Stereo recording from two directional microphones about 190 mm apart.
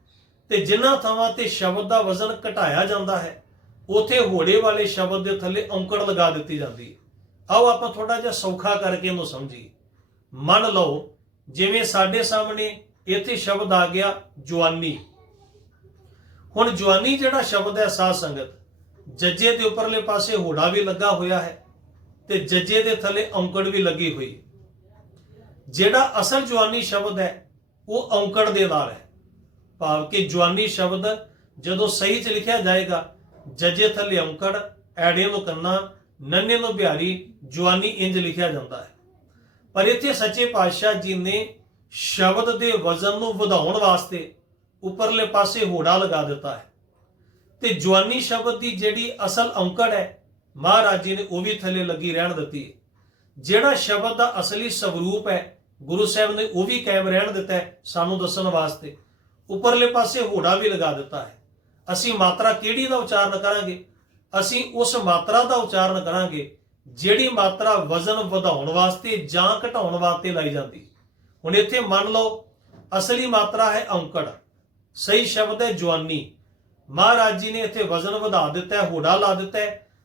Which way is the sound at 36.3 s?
15° right (ahead or behind).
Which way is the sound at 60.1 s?
15° right (ahead or behind).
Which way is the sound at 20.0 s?
15° right (ahead or behind).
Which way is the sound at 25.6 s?
15° right (ahead or behind).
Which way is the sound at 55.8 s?
15° right (ahead or behind).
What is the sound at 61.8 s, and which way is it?
A man's voice, 15° right (ahead or behind).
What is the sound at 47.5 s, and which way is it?
A man's voice, 15° right (ahead or behind).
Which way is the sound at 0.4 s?
15° right (ahead or behind).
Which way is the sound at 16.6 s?
15° right (ahead or behind).